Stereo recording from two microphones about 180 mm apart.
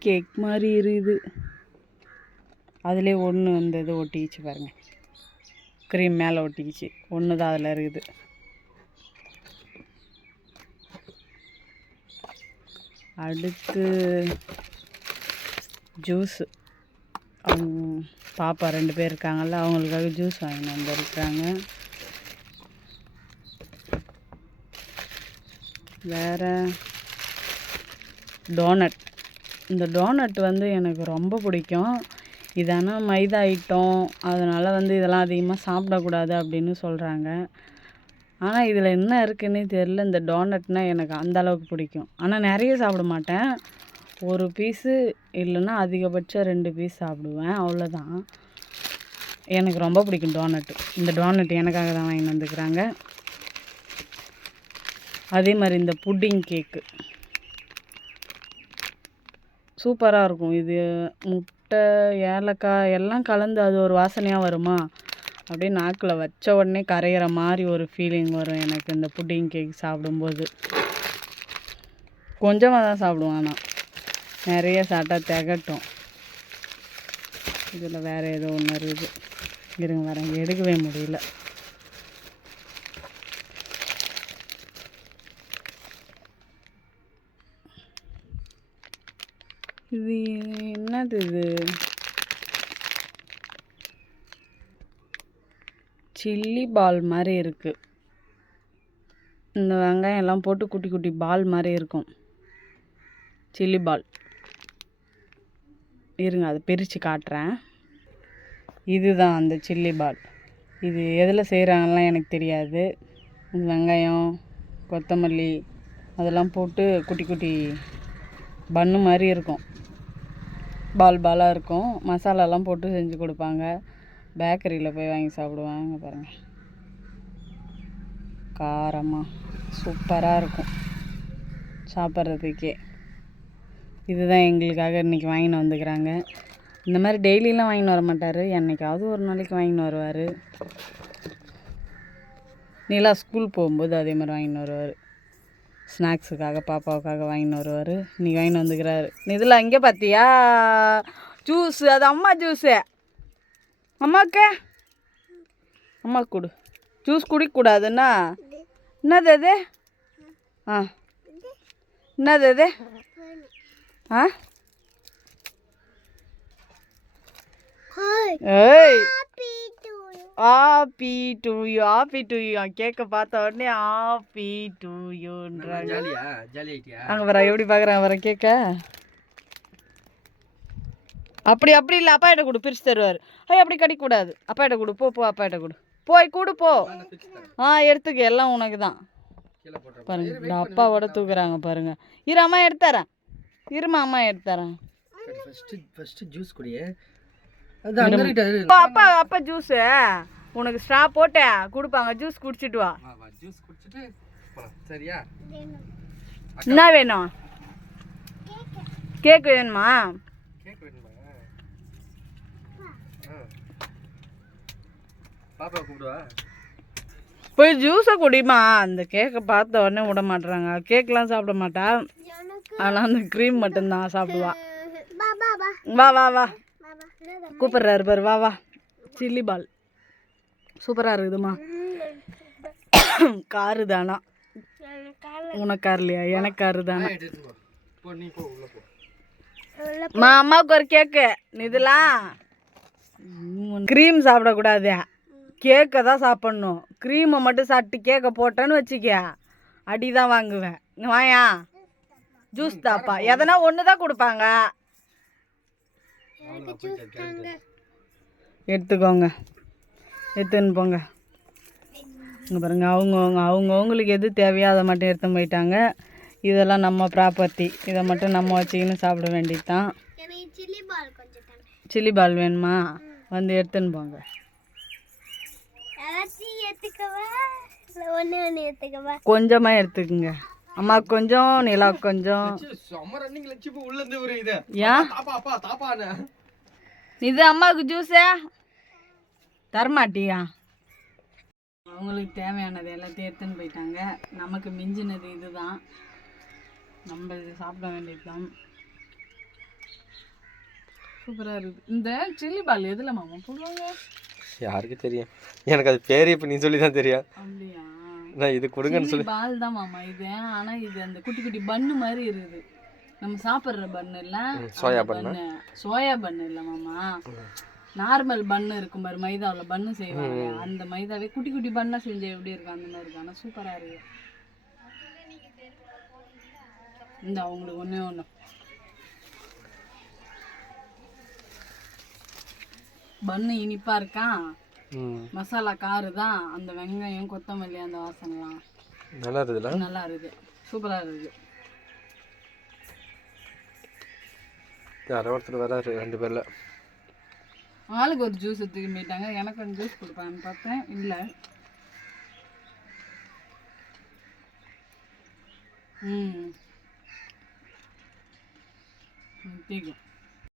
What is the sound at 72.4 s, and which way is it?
Speech, centre (ahead or behind).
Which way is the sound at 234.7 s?
Centre (ahead or behind).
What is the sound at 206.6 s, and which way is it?
Speech, 10° left (ahead or behind).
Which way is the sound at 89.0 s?
10° left (ahead or behind).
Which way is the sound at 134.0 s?
5° left (ahead or behind).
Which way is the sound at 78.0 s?
5° right (ahead or behind).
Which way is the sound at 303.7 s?
10° left (ahead or behind).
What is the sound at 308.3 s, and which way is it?
Speech, 10° left (ahead or behind).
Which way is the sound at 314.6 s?
10° left (ahead or behind).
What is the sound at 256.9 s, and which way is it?
Speech, 50° left (ahead or behind).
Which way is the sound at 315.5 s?
25° left (ahead or behind).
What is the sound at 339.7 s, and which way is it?
Speech, 25° left (ahead or behind).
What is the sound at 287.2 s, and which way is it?
A woman's voice, centre (ahead or behind).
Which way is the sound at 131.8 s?
Centre (ahead or behind).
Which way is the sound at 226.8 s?
15° left (ahead or behind).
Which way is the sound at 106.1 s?
Centre (ahead or behind).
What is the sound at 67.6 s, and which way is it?
Speech, centre (ahead or behind).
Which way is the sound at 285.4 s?
25° left (ahead or behind).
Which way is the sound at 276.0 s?
5° left (ahead or behind).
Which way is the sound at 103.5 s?
Centre (ahead or behind).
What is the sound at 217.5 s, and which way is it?
Speech, 5° left (ahead or behind).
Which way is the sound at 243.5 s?
5° left (ahead or behind).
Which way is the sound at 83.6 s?
5° left (ahead or behind).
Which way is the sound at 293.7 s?
25° left (ahead or behind).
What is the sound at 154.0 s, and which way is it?
Speech, 5° left (ahead or behind).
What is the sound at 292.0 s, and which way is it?
Speech, 25° left (ahead or behind).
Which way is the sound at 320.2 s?
10° left (ahead or behind).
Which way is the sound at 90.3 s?
10° left (ahead or behind).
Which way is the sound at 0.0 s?
5° left (ahead or behind).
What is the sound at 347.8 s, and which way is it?
Speech, 25° left (ahead or behind).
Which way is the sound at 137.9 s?
15° left (ahead or behind).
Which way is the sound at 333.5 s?
25° left (ahead or behind).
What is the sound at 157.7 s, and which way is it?
A child's voice, centre (ahead or behind).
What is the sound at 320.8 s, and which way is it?
A man's voice, 25° left (ahead or behind).